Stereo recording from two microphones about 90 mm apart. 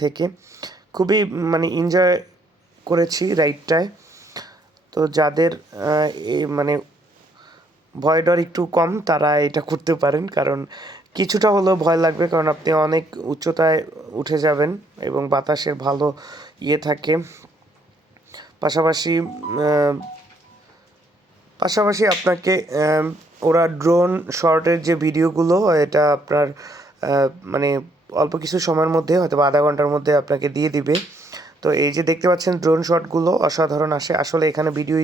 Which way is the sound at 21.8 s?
35° right (ahead or behind).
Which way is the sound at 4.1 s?
35° right (ahead or behind).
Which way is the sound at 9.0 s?
50° right (ahead or behind).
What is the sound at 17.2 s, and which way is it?
Speech, 30° right (ahead or behind).